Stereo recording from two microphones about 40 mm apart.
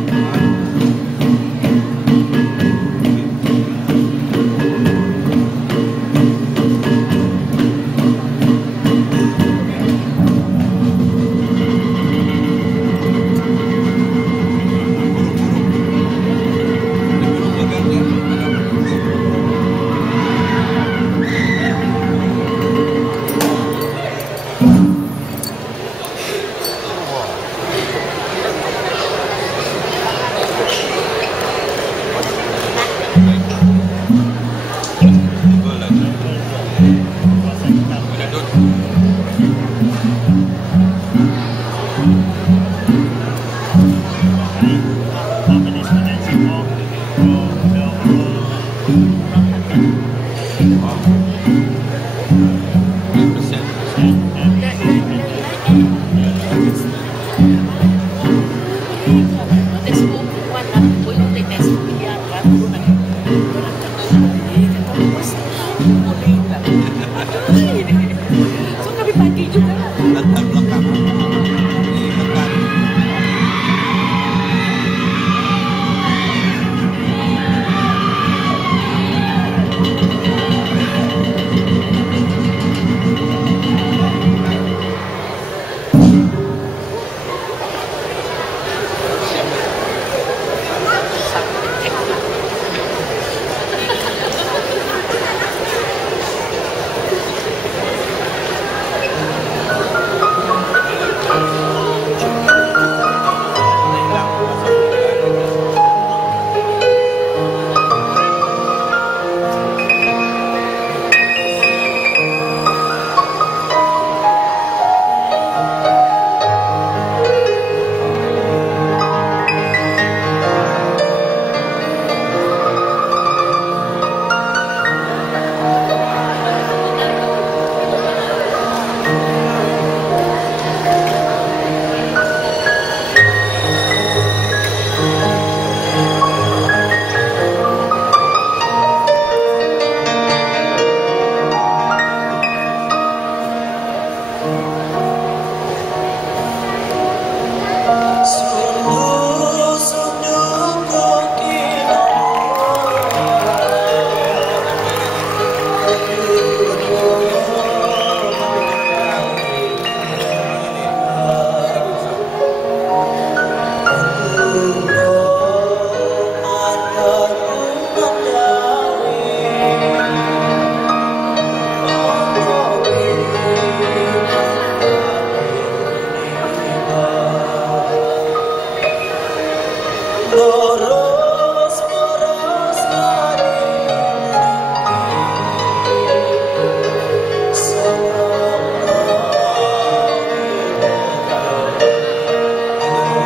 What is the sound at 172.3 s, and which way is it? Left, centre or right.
Music, left.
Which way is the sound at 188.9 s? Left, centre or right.
Left.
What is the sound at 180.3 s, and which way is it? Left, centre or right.
Music, left.